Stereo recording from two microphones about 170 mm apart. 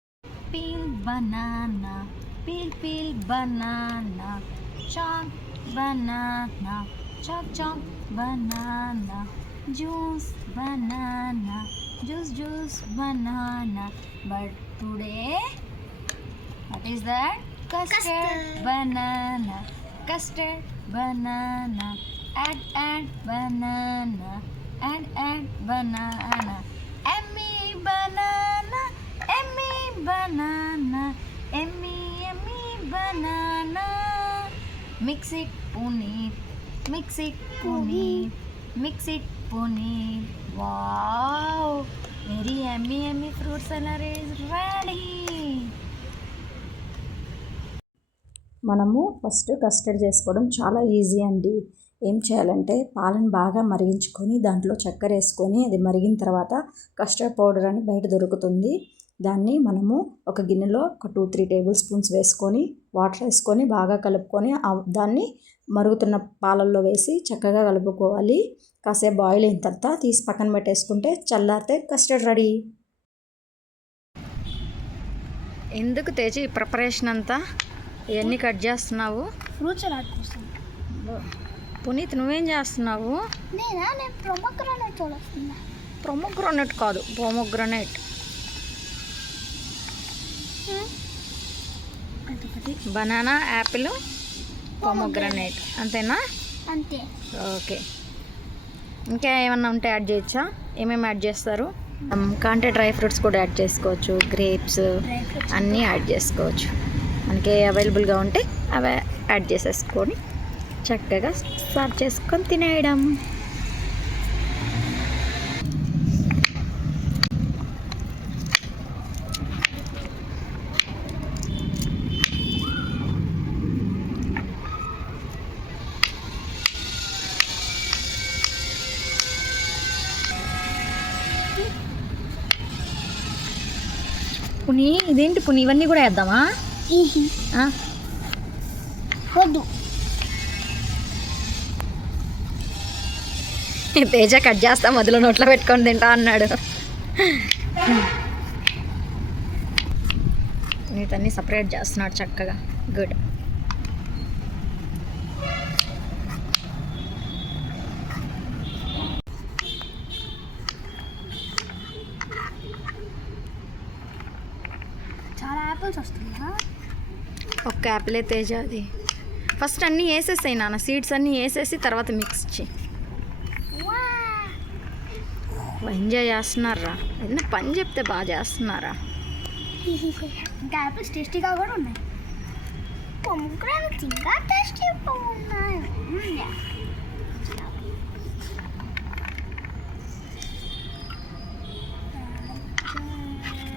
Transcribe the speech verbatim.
Peel banana, peel peel banana, chunk banana, chunk chunk banana, juice banana, juice juice banana. But today, what is that? Custard, custard. Banana, custard banana, add add banana, add add banana, emmy banana, emmy banana, emmy emmy banana. Mix it punit, mix it punit, mix it punit. Wow, very yummy yummy fruit salad is ready. మనము first custard చేసుకోవడం చాలా easy అండి. ఏం చేయాలంటే పాలను బాగా మరిగించుకొని దాంట్లో చక్కెర వేసుకొని అది మరిగిన తర్వాత కస్టర్డ్ పౌడర్ అని బయట దొరుకుతుంది. దాన్ని మనము ఒక గిన్నెలో ఒక టూ త్రీ టేబుల్ స్పూన్స్ వేసుకొని వాటర్ వేసుకొని బాగా కలుపుకొని దాన్ని మరుగుతున్న పాలల్లో వేసి చక్కగా కలుపుకోవాలి. కాసేపు బాయిల్ అయిన తర్వాత తీసి పక్కన పెట్టేసుకుంటే చల్లారితే కస్టర్డ్ రెడీ. ఎందుకు తేజి ఈ ప్రిపరేషన్ అంతా ఇవన్నీ కట్ చేస్తున్నావు? ఫ్రూట్ సలాడ్ కోసం. పునీత్ నువ్వేం చేస్తున్నావు? నేనా నేను ప్రొమోగ్రానేట్ చూస్తున్నా. ప్రొమోగ్రానేట్ కాదు, ప్రొమోగ్రానేట్. బనానా, యాపిల్, ప్రొమోగ్రానేట్ అంతేనా? అంతే. ఓకే, ఇంకా ఏమన్నా ఉంటే యాడ్ చేయొచ్చా? ఏమేమి యాడ్ చేస్తారు? కాంటే డ్రై ఫ్రూట్స్ కూడా యాడ్ చేసుకోవచ్చు, గ్రేప్స్ అన్నీ యాడ్ చేసుకోవచ్చు. మనకి అవైలబుల్గా ఉంటే అవి యాడ్ చేసేసుకొని చక్కగా సర్వ్ చేసుకొని తినేయడం. పుని ఇదేంటి పుని, ఇవన్నీ కూడా వేద్దామా? వద్దు. తేజ కట్ చేస్తా మొదలు నోట్లో పెట్టుకొని తింటా అన్నాడు. నీతన్ని సపరేట్ చేస్తున్నాడు చక్కగా. గుడ్. చాలా యాపిల్స్ వస్తుందా? ఒక్క యాపిలే తేజ. అది ఫస్ట్ అన్నీ వేసేసాయి నాన్న, సీడ్స్ అన్నీ వేసేసి తర్వాత మిక్స్ చేయి. ఎంజాయ్ చేస్తున్నారా? ఏదైనా పని చెప్తే బాగా చేస్తున్నారా? ఇంకా యాపిల్స్ టేస్టీగా కూడా ఉన్నాయి. పొమోగ్రానేట్స్ ఇంకా టేస్టీగా ఉన్నాయి.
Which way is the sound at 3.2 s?
10° left (ahead or behind).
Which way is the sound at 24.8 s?
25° left (ahead or behind).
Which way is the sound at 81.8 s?
5° left (ahead or behind).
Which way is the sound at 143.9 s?
5° right (ahead or behind).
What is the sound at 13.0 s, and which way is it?
Speech, 10° left (ahead or behind).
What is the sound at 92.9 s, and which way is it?
Speech, 5° right (ahead or behind).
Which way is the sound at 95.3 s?
5° right (ahead or behind).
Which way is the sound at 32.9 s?
15° left (ahead or behind).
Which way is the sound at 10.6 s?
10° left (ahead or behind).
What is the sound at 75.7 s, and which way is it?
Speech, centre (ahead or behind).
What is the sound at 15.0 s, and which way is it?
A woman's voice, 20° left (ahead or behind).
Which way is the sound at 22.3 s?
20° left (ahead or behind).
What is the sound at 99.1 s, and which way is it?
Speech, centre (ahead or behind).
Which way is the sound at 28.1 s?
10° right (ahead or behind).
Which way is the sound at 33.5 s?
5° left (ahead or behind).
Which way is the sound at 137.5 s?
5° left (ahead or behind).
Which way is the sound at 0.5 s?
10° left (ahead or behind).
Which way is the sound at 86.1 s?
5° right (ahead or behind).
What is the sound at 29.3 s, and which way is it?
Child singing, 15° left (ahead or behind).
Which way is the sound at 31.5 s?
15° left (ahead or behind).